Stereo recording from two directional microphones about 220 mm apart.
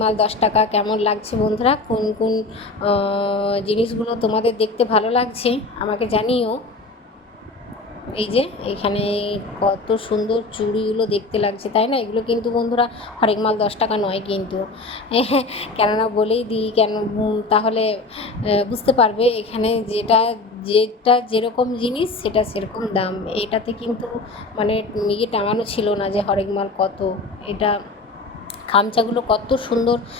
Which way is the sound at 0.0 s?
25° left (ahead or behind).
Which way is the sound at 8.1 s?
25° left (ahead or behind).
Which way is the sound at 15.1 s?
25° left (ahead or behind).